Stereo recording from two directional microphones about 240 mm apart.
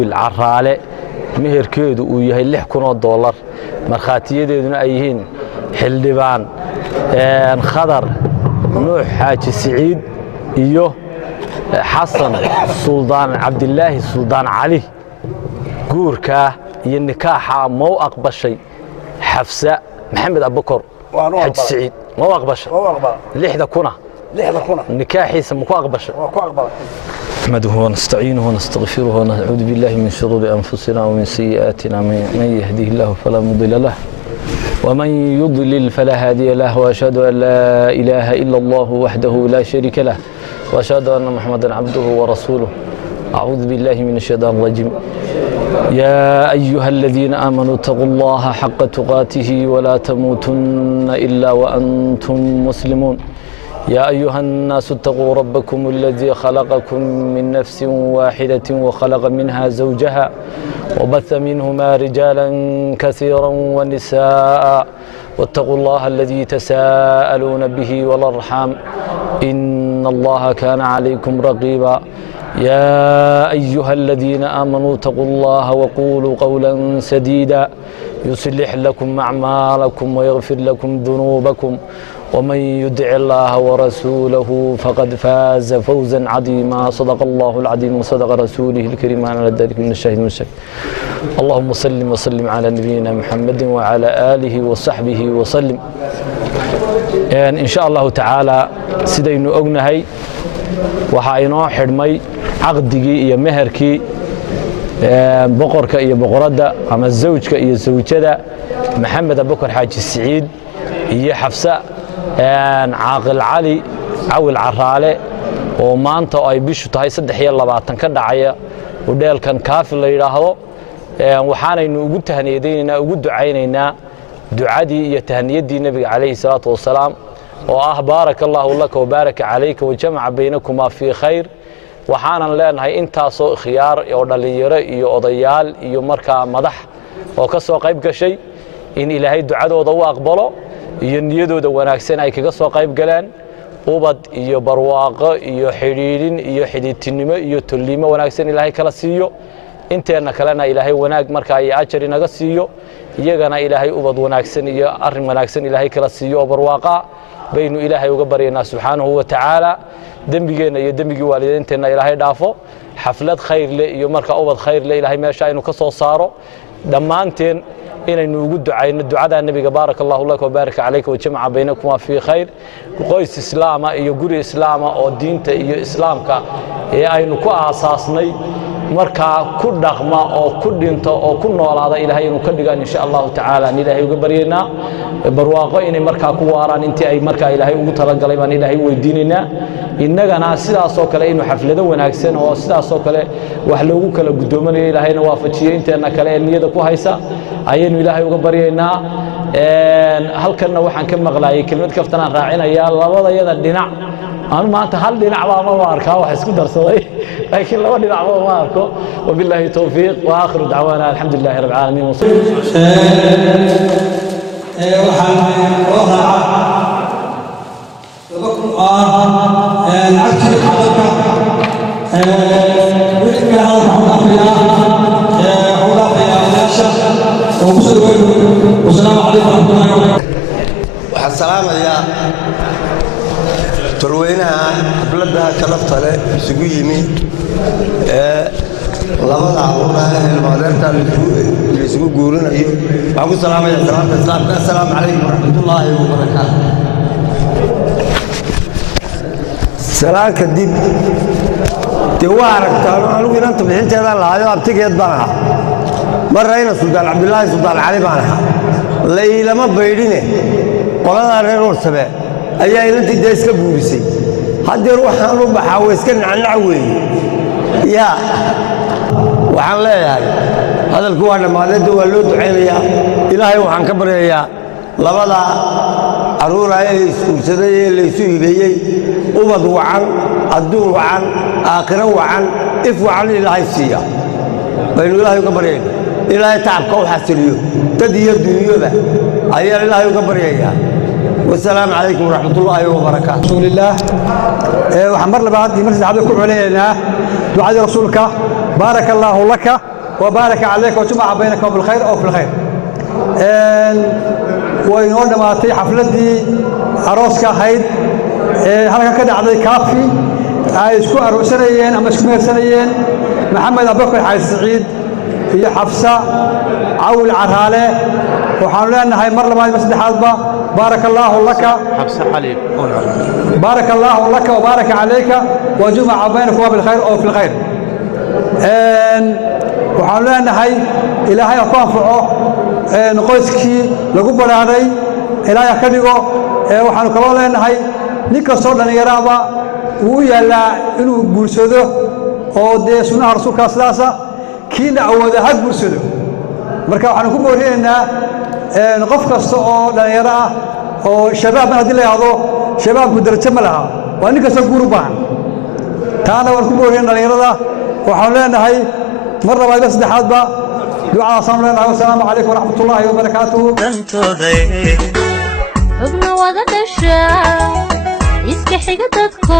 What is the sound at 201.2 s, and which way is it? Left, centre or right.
A man's voice, left.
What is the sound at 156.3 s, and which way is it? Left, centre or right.
A man's voice, left.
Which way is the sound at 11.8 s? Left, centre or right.
Centre.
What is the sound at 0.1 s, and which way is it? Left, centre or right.
Speech, left.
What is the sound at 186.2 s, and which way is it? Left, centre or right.
A man's voice, left.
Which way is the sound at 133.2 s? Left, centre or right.
Left.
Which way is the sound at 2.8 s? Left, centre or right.
Left.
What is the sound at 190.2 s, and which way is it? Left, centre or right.
A man's voice, centre.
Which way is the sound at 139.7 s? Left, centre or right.
Left.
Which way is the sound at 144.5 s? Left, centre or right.
Left.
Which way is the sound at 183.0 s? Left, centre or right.
Left.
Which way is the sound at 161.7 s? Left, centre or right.
Centre.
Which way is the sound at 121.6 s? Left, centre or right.
Centre.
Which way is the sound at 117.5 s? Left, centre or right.
Left.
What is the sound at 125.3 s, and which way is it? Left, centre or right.
Speech, centre.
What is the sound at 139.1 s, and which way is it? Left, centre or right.
Speech, centre.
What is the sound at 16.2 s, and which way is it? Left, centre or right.
Speech, centre.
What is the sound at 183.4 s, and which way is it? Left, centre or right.
A man's voice, centre.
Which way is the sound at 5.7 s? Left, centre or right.
Centre.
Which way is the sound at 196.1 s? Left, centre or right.
Centre.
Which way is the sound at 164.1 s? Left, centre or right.
Left.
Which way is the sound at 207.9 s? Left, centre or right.
Left.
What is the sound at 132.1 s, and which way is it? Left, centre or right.
A man's voice, centre.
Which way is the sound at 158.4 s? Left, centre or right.
Left.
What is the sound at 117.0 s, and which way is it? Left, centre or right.
A man's voice, centre.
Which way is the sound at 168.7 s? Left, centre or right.
Centre.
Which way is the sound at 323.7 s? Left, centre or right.
Centre.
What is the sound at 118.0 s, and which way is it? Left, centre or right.
A man's voice, centre.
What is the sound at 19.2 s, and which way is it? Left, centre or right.
A man's voice, centre.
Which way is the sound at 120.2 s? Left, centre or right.
Left.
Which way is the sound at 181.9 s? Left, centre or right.
Centre.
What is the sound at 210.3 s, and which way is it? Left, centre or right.
A man's voice, centre.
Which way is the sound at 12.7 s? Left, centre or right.
Left.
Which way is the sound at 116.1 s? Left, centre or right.
Left.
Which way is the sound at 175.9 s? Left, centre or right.
Left.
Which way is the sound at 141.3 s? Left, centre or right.
Centre.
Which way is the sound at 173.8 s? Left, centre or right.
Centre.